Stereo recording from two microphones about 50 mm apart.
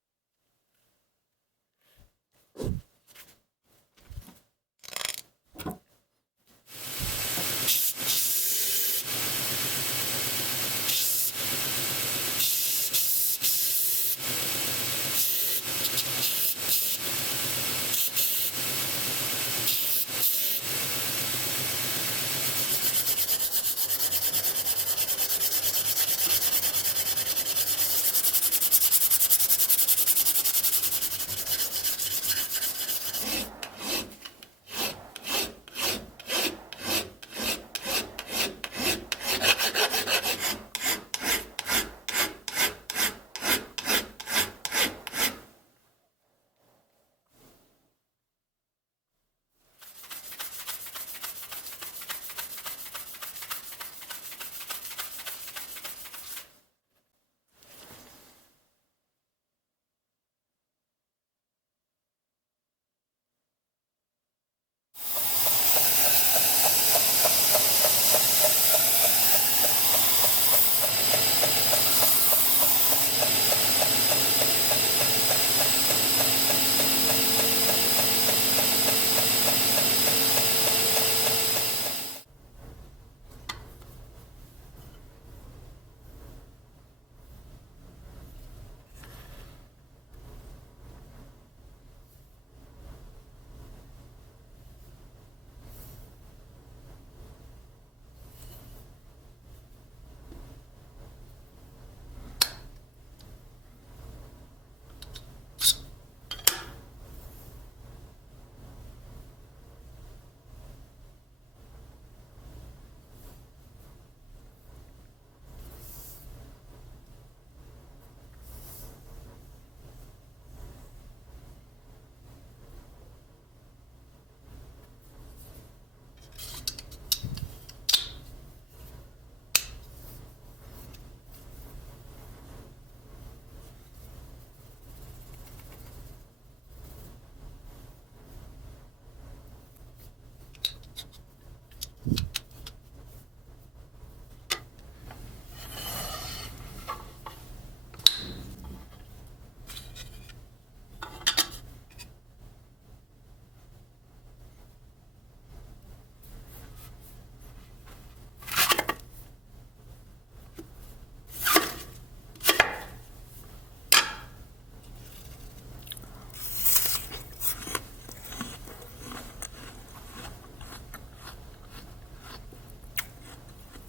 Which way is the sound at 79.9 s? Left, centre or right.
Centre.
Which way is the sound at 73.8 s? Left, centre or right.
Centre.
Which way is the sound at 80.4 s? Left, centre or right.
Right.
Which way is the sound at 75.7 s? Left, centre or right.
Right.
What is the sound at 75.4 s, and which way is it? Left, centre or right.
Train, centre.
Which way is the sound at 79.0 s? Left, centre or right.
Right.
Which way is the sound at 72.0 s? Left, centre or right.
Centre.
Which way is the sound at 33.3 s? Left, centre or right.
Right.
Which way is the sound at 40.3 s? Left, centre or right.
Centre.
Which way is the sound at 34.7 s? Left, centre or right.
Right.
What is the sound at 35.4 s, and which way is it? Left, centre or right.
Rub, centre.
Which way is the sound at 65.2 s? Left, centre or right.
Centre.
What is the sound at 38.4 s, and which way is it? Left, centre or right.
Filing, centre.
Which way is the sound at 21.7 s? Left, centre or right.
Centre.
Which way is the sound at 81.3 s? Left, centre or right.
Centre.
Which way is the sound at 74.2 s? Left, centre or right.
Centre.